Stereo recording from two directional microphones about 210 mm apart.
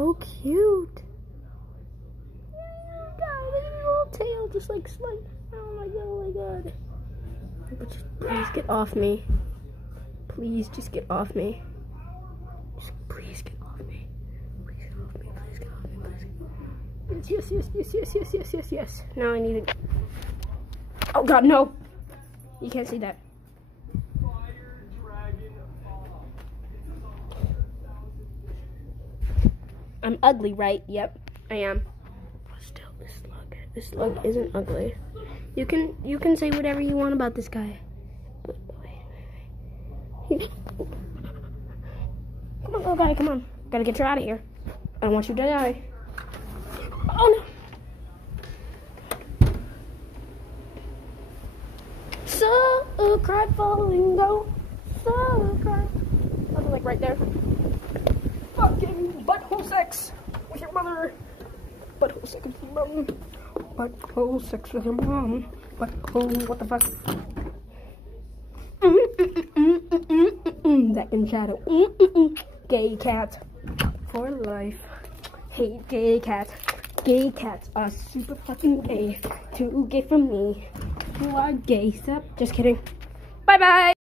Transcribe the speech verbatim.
So cute. Yeah, got a little tail, just like Slug. Oh my god, oh my god. But just, please get off me. Please just get off me. Just please get off me. Please get off me. Please get off me. Please get off me. Yes, yes, yes, yes, yes, yes, yes, yes. Now I need it. Oh god, no. You can't see that. I'm ugly, right? Yep, I am. But still, this slug, this slug isn't ugly. You can, you can say whatever you want about this guy. But wait, wait, wait. Come on, little guy, come on. Gotta get you out of here. I don't want you to die. Oh no! So uh, cried, falling, go. So uh, cried. Something like right there. Fucking butthole sex with your mother. Butthole sex with your mom. Butthole sex with your mom. Butthole, what the fuck? Mm -mm -mm -mm -mm -mm -mm. That in shadow. Mm -mm -mm. Gay cat for life. Hate gay cat. Gay cats are super fucking gay. Too gay for me. You are gay, sup? Just kidding. Bye bye.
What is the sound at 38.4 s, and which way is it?
Whispering, centre (ahead or behind).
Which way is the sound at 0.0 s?
15° right (ahead or behind).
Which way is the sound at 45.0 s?
25° left (ahead or behind).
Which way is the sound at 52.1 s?
25° left (ahead or behind).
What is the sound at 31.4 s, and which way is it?
Speech, 5° right (ahead or behind).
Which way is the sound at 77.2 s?
10° right (ahead or behind).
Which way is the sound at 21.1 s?
20° left (ahead or behind).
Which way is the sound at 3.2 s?
10° right (ahead or behind).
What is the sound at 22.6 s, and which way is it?
A woman's voice, 20° left (ahead or behind).